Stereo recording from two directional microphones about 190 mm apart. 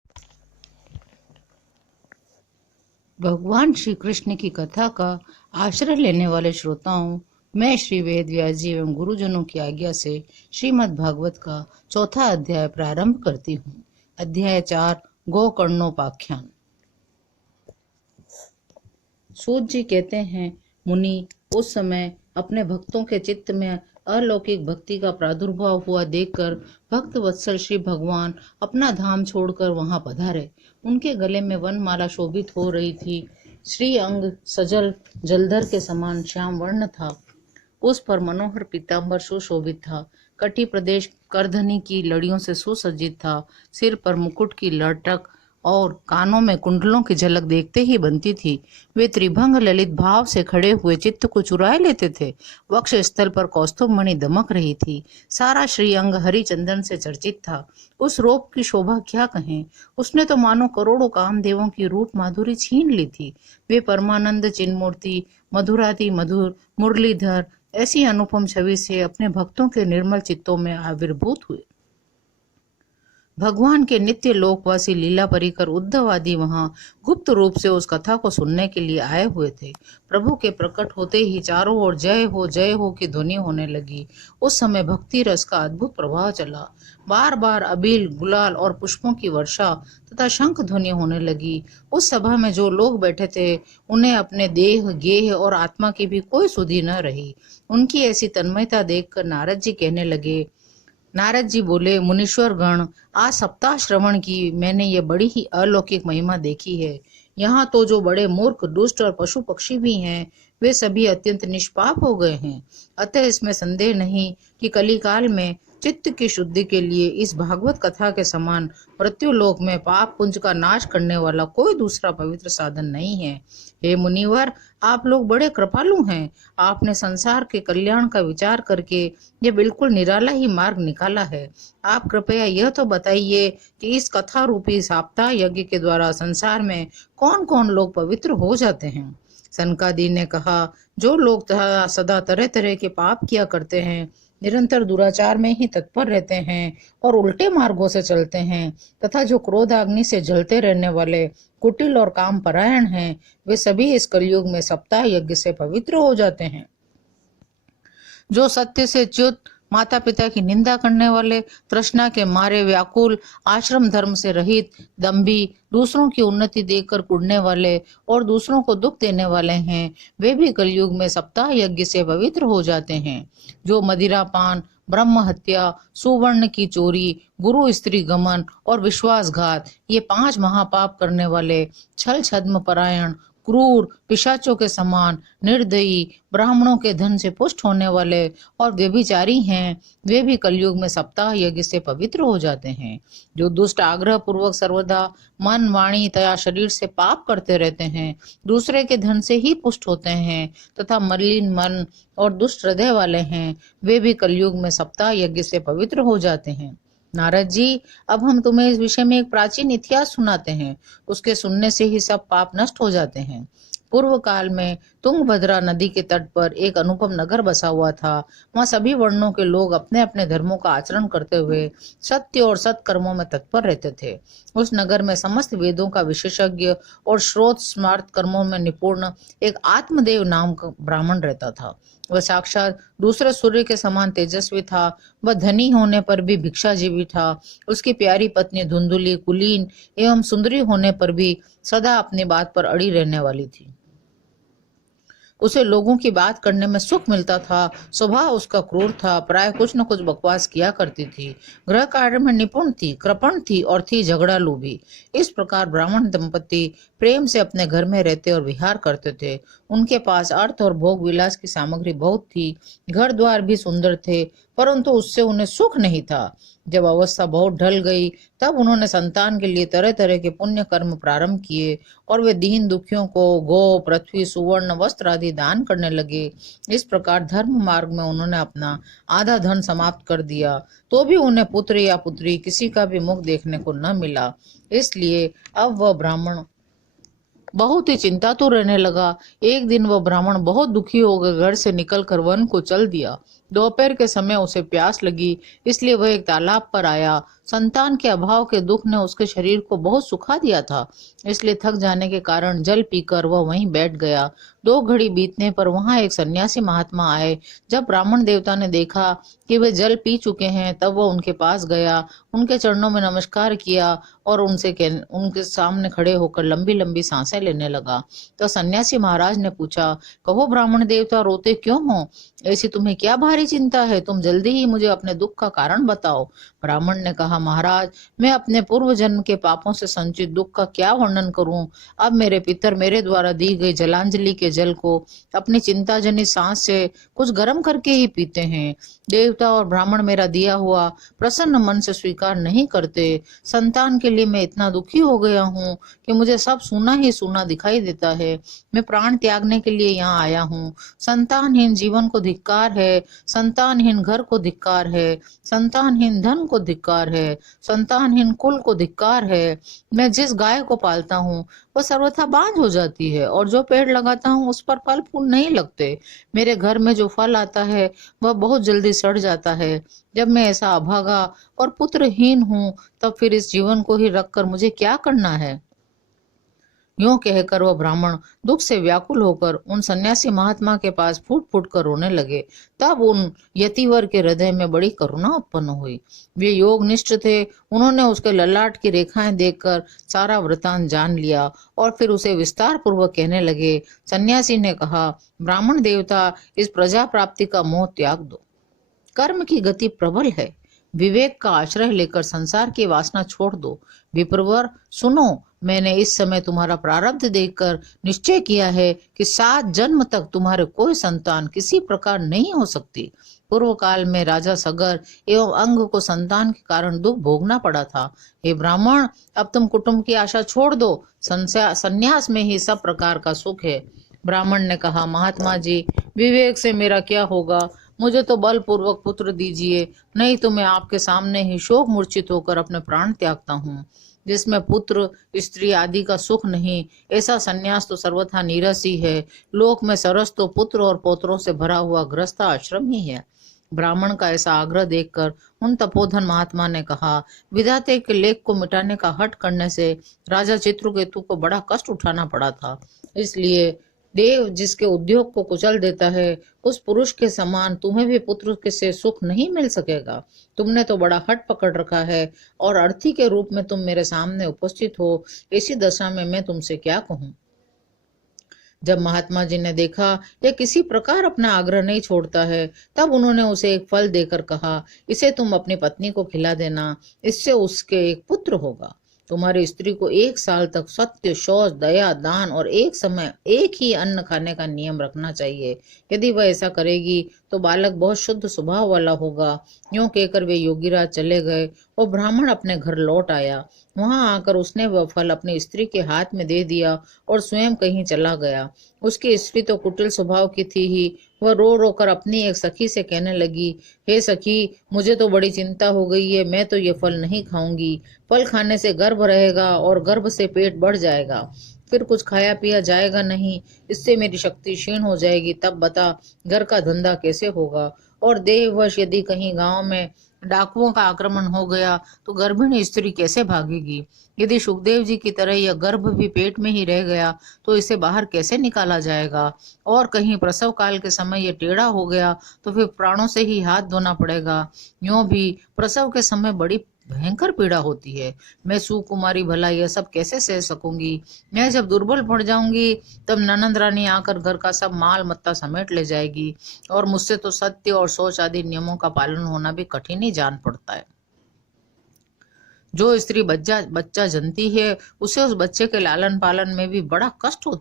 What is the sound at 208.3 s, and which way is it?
Speech, 30° right (ahead or behind).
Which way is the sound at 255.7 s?
45° right (ahead or behind).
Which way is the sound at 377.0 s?
45° right (ahead or behind).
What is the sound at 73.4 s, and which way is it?
Speech, 50° right (ahead or behind).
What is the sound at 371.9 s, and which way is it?
Speech, 45° right (ahead or behind).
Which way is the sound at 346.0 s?
40° right (ahead or behind).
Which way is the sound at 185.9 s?
45° right (ahead or behind).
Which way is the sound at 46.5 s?
50° right (ahead or behind).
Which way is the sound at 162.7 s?
45° right (ahead or behind).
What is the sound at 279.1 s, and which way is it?
Speech, 45° right (ahead or behind).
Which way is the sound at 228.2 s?
30° right (ahead or behind).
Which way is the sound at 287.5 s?
40° right (ahead or behind).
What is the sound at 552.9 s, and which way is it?
Speech, 50° right (ahead or behind).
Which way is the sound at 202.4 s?
25° right (ahead or behind).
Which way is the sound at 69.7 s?
45° right (ahead or behind).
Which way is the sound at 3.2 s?
40° right (ahead or behind).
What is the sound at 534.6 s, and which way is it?
Speech, 50° right (ahead or behind).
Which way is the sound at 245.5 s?
45° right (ahead or behind).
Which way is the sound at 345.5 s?
30° right (ahead or behind).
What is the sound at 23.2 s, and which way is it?
A woman's voice, 40° right (ahead or behind).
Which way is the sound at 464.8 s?
40° right (ahead or behind).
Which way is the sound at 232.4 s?
40° right (ahead or behind).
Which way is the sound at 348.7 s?
45° right (ahead or behind).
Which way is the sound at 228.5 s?
45° right (ahead or behind).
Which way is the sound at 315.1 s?
30° right (ahead or behind).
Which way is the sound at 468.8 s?
45° right (ahead or behind).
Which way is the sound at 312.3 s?
30° right (ahead or behind).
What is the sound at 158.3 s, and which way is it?
Speech, 45° right (ahead or behind).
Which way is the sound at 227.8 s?
45° right (ahead or behind).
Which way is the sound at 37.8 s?
40° right (ahead or behind).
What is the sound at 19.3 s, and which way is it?
Speech, 35° right (ahead or behind).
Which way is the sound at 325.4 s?
45° right (ahead or behind).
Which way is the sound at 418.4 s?
45° right (ahead or behind).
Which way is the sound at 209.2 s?
40° right (ahead or behind).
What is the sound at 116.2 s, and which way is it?
Speech, 45° right (ahead or behind).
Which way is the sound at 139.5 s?
45° right (ahead or behind).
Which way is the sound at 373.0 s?
45° right (ahead or behind).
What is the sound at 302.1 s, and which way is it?
Speech, 40° right (ahead or behind).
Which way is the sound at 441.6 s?
45° right (ahead or behind).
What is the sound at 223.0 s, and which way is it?
Speech, 30° right (ahead or behind).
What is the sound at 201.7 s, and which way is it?
Speech, 35° right (ahead or behind).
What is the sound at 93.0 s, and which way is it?
Speech, 45° right (ahead or behind).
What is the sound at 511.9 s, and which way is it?
Speech, 45° right (ahead or behind).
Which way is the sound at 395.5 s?
45° right (ahead or behind).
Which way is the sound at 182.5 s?
45° right (ahead or behind).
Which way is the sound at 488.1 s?
40° right (ahead or behind).